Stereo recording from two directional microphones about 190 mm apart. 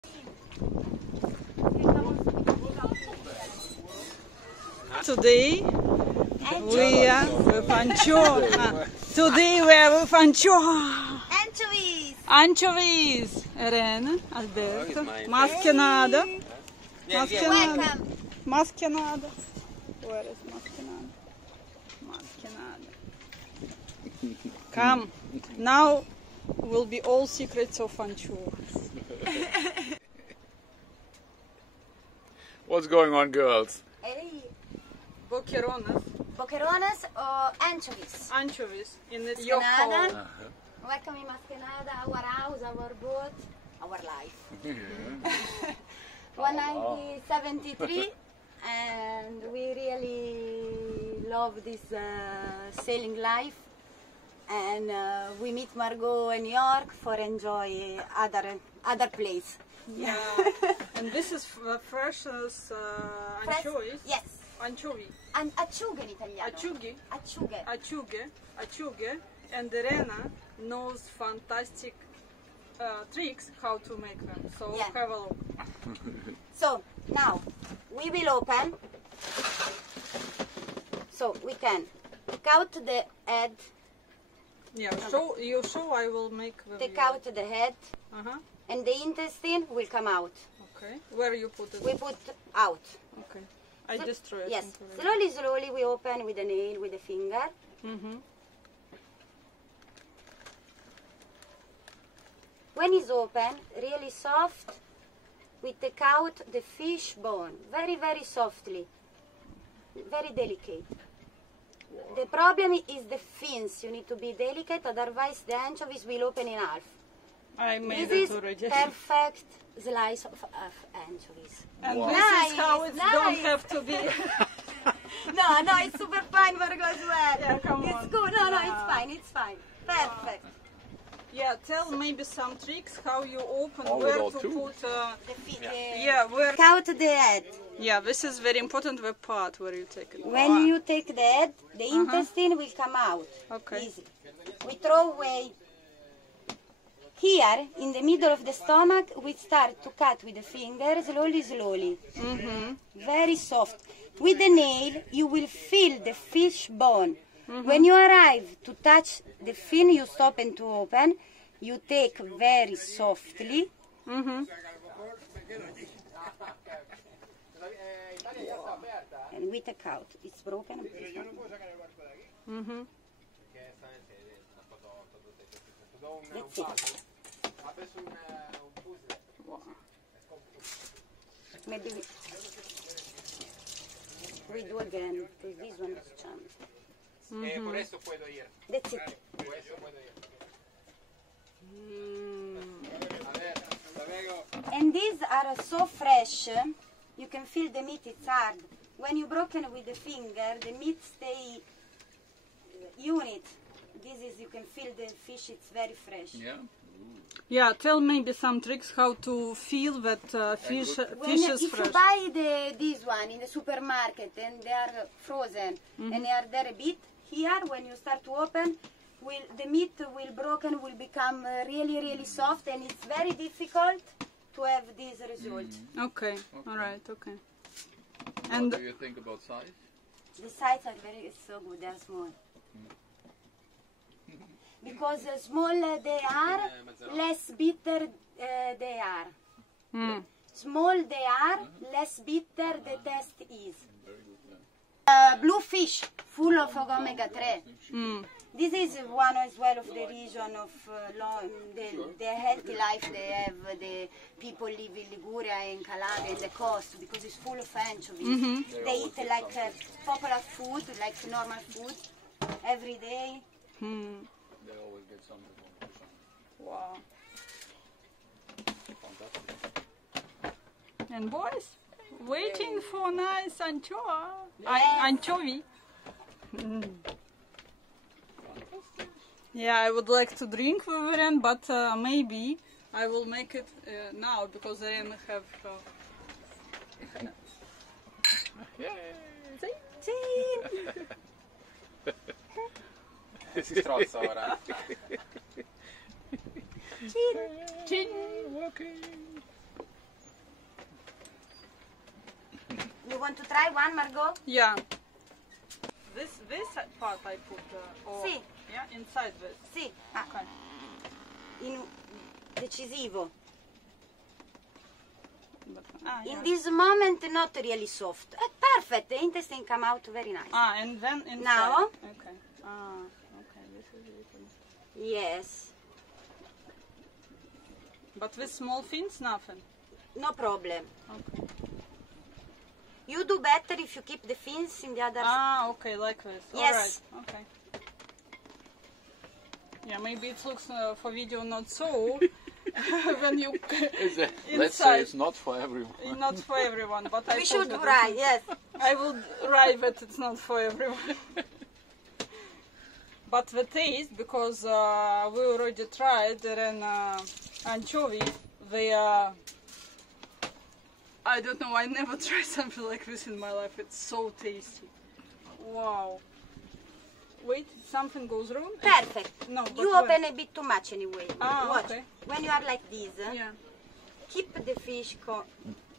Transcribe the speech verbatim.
Today we are with anchovies. Today we are with anchovies. Anchovies. Anchovies. Eren, Alberto. Mas que nada. Mas que nada. Mas que nada. Where is mas que nada? Mas que nada. Come. Now will be all secrets of anchovies. What's going on, girls? Boquerones. Boquerones or anchovies? Anchovies in the yoke. Uh-huh. Welcome in Maskenada, our house, our boat, our life. Yeah. one nineteen seventy-three, and we really love this uh, sailing life. And uh, we meet Margot in New York for enjoy other other place. Yeah. And this is uh, fresh as uh, anchovies. Yes. Anchovy. And acciughe in Italiano. Acciughe. Acciughe. Acciughe. Acciughe. And Irena knows fantastic uh, tricks how to make them. So yeah. Have a look. So now we will open. So we can take out the head. Yeah. Show you show. I will make. The take video. Out the head. Uh huh. And the intestine will come out. Okay. Where you put it? We put out. Okay. I so, destroy it. Yes. Slowly, slowly we open with a nail, with a finger. Mm-hmm. When it's open, really soft, we take out the fish bone, very, very softly, very delicate. Wow. The problem is the fins. You need to be delicate, otherwise the anchovies will open in half. I made this it already. This is perfect slice of, of anchovies. And wow. This nice, is how it nice. Don't have to be. no, no, it's super fine, Margot, as well. Yeah, come it's on. It's good. No, no, yeah. It's fine. It's fine. Perfect. Yeah, tell maybe some tricks how you open, all where to too. Put uh, the feet. Yeah. yeah, where. Take out the head. Yeah, this is very important. The part where you take it. When wow. you take the head, the uh-huh. intestine will come out. Okay. Easy. We throw away. Here, in the middle of the stomach, we start to cut with the finger, slowly, slowly. Mm-hmm. Very soft. With the nail, you will feel the fish bone. Mm-hmm. When you arrive to touch the fin, you stop and to open. You take very softly. Mm-hmm. And we take out. It's broken. Mm-hmm. That's it. Wow. Maybe we, we do again, because this one is charmed. Mm-hmm. That's it. And these are so fresh, you can feel the meat, it's hard. When you broken with the finger, the meat stay unit. This is, you can feel the fish, it's very fresh. Yeah. Yeah, tell maybe some tricks how to feel that uh, fish, when fish is if fresh. If you buy the, this one in the supermarket and they are frozen mm-hmm. and they are there a bit, here when you start to open, will, the meat will broken, will become uh, really, really soft, and it's very difficult to have this result. Mm-hmm. okay. okay, all right, okay. And what do you think about size? The size are very so good, they are small. Mm. Because uh, smaller they are, less bitter uh, they are. Mm. Small they are, less bitter the taste is. Uh, blue fish, full of omega three. Mm. This is one as well of the reason of uh, long, the, the healthy life they have, uh, the people live in Liguria and Calabria and the coast, because it's full of anchovies. Mm-hmm. They eat like uh, popular food, like normal food, every day. Mm. They always get something. Wow. Fantastic. And boys, waiting for nice anchovy. Yes. Anchovy. Mm. Yeah, I would like to drink with Irene, but uh, maybe I will make it uh, now because Irene have. Uh... Si strozza ora. Chin, chin. You want to try one, Margot? Yeah. This this part I put. Uh, or, sì. Yeah, inside this. Sì. Ah. Okay. In decisivo. But, ah, yeah. In this moment, not really soft. Uh, perfect. The intestine come out very nice. Ah, and then inside. Now. Okay. Ah. Yes. But with small fins, nothing? No problem. Okay. You do better if you keep the fins in the other side. Ah, okay, like this. Yes. All right. Okay. Yeah, maybe it looks uh, for video not so when you inside. Let's say it's not for everyone. Not for everyone, but I we should write. Yes. I will write that it's not for everyone. But the taste, because uh, we already tried and uh, anchovy, they are, I don't know, I never tried something like this in my life. It's so tasty. Wow. Wait, something goes wrong? Perfect. No, but you when? Open a bit too much anyway. Ah, watch. Okay. When you are like this, yeah. Keep the fish co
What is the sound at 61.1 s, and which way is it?
Speech, 20° left (ahead or behind).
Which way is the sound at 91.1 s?
55° left (ahead or behind).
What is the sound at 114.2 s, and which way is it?
A woman's voice, 5° right (ahead or behind).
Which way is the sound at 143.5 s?
10° left (ahead or behind).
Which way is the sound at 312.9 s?
10° left (ahead or behind).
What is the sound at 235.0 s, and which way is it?
Speech, 5° left (ahead or behind).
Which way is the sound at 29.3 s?
10° right (ahead or behind).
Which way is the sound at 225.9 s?
20° left (ahead or behind).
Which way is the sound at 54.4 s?
20° right (ahead or behind).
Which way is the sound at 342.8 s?
20° left (ahead or behind).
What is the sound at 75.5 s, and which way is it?
Speech, 15° right (ahead or behind).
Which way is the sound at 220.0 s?
10° left (ahead or behind).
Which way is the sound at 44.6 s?
15° right (ahead or behind).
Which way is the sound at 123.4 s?
5° left (ahead or behind).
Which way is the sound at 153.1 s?
40° left (ahead or behind).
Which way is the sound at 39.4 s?
45° right (ahead or behind).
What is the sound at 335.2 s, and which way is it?
Speech, 20° left (ahead or behind).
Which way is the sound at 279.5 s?
5° left (ahead or behind).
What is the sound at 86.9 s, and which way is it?
Speech, 5° left (ahead or behind).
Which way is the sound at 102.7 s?
10° right (ahead or behind).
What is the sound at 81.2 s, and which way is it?
A woman's voice, 5° left (ahead or behind).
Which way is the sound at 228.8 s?
55° right (ahead or behind).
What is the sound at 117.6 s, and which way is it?
Speech, 40° left (ahead or behind).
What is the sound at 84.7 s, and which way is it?
Speech, 55° left (ahead or behind).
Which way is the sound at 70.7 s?
15° left (ahead or behind).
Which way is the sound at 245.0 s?
10° left (ahead or behind).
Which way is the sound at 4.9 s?
Centre (ahead or behind).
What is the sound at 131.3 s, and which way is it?
Speech, 10° left (ahead or behind).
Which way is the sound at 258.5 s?
5° left (ahead or behind).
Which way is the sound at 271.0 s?
5° right (ahead or behind).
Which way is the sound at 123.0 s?
10° right (ahead or behind).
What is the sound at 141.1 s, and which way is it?
A woman's voice, 35° left (ahead or behind).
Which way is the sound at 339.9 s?
25° left (ahead or behind).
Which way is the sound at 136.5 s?
45° left (ahead or behind).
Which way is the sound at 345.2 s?
10° right (ahead or behind).